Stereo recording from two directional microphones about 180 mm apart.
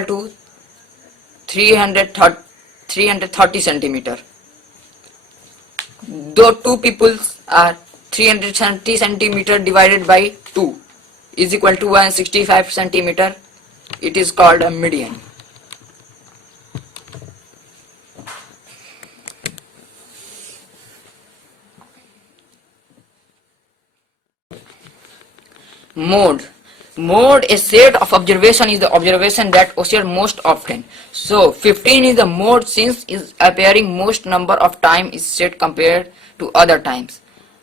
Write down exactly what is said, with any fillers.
to three hundred thirty centimeter. Though two peoples are three hundred thirty centimeter divided by two is equal to one hundred sixty-five centimeter, it is called a median. Mode. Mode, a set of observation, is the observation that occurs most often. So fifteen is the mode since is appearing most number of time is set compared to other times.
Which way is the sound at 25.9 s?
5° right (ahead or behind).